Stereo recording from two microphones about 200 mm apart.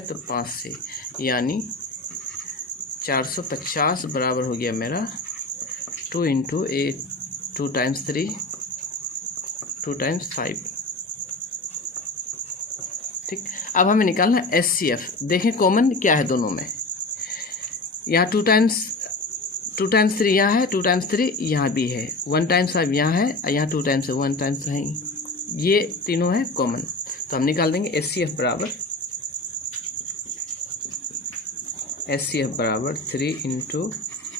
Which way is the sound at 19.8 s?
50° left (ahead or behind).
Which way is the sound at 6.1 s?
50° left (ahead or behind).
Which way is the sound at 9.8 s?
45° left (ahead or behind).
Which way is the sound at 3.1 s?
45° left (ahead or behind).